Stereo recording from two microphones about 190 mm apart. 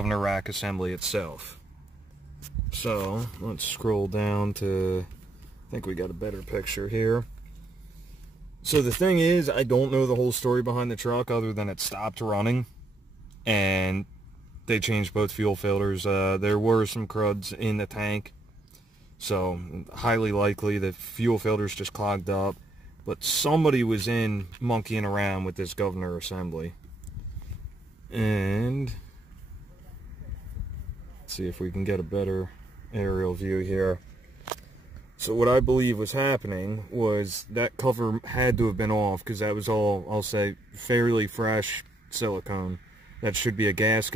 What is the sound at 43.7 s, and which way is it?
Speech, 10° right (ahead or behind).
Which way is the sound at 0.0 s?
Centre (ahead or behind).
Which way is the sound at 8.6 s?
Centre (ahead or behind).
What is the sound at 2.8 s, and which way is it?
Speech, centre (ahead or behind).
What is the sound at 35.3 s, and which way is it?
Speech, 20° right (ahead or behind).